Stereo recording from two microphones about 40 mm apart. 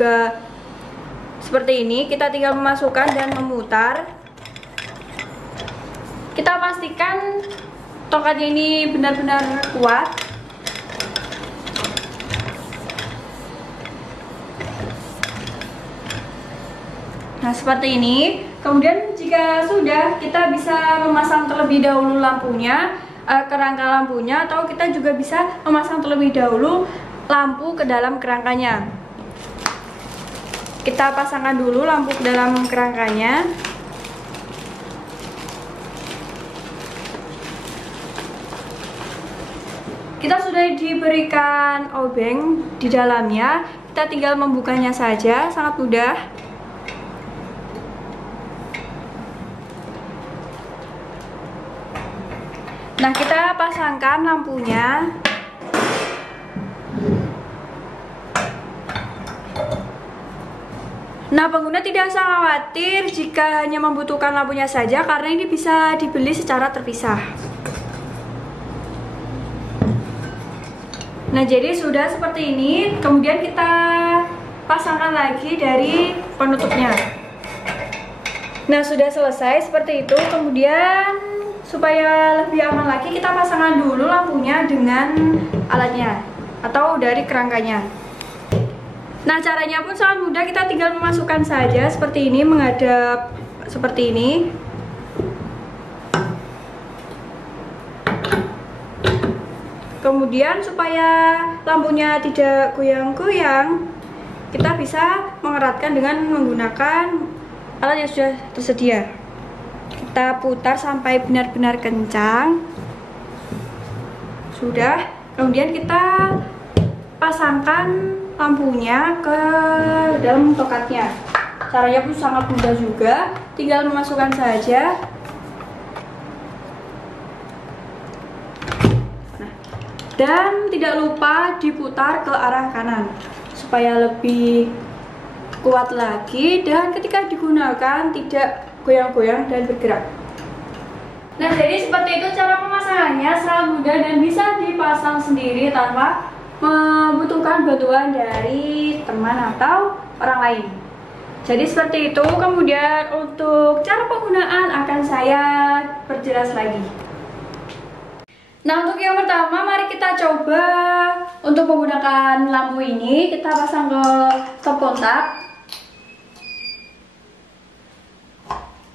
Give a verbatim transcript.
Seperti ini, kita tinggal memasukkan dan memutar. Kita pastikan tongkatnya ini benar-benar kuat. Nah, seperti ini. Kemudian jika sudah, kita bisa memasang terlebih dahulu lampunya, uh, kerangka lampunya, atau kita juga bisa memasang terlebih dahulu lampu ke dalam kerangkanya. Kita pasangkan dulu lampu ke dalam kerangkanya. Kita sudah diberikan obeng di dalamnya, kita tinggal membukanya saja, sangat mudah. Nah, kita pasangkan lampunya. Nah, pengguna tidak usah khawatir jika hanya membutuhkan lampunya saja, karena ini bisa dibeli secara terpisah. Nah, jadi sudah seperti ini. Kemudian kita pasangkan lagi dari penutupnya. Nah, sudah selesai seperti itu. Kemudian supaya lebih aman lagi, kita pasangkan dulu lampunya dengan alatnya atau dari kerangkanya. Nah, caranya pun sangat mudah, kita tinggal memasukkan saja seperti ini, menghadap seperti ini. Kemudian supaya lampunya tidak goyang-goyang, kita bisa mengeratkan dengan menggunakan alat yang sudah tersedia. Kita putar sampai benar-benar kencang. Sudah. Kemudian kita pasangkan lampunya ke dalam tongkatnya. Caranya pun sangat mudah juga, tinggal memasukkan saja. Nah, dan tidak lupa diputar ke arah kanan supaya lebih kuat lagi, dan ketika digunakan tidak goyang-goyang dan bergerak. Nah, jadi seperti itu cara pemasangannya, sangat mudah dan bisa dipasang sendiri tanpa membutuhkan bantuan dari teman atau orang lain. Jadi seperti itu. Kemudian untuk cara penggunaan akan saya perjelas lagi. Nah, untuk yang pertama, mari kita coba untuk menggunakan lampu ini. Kita pasang ke stop kontak.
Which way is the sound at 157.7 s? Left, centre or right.
Centre.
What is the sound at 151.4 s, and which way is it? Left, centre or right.
A woman's voice, centre.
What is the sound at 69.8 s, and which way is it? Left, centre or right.
Music, right.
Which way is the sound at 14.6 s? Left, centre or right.
Centre.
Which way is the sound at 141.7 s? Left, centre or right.
Centre.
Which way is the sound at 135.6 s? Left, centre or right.
Centre.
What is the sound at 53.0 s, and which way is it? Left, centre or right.
Dishes, centre.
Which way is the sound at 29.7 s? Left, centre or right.
Right.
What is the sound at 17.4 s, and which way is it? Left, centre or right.
A woman's voice, centre.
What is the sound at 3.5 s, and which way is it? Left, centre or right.
A woman's voice, centre.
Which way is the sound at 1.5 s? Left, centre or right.
Centre.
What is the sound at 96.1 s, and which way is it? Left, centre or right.
Tick-tock, centre.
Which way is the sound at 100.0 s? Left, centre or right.
Centre.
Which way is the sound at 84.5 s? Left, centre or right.
Centre.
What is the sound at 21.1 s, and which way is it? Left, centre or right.
A woman's voice, centre.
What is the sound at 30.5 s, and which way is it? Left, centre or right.
A woman's voice, centre.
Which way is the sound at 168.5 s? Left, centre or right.
Centre.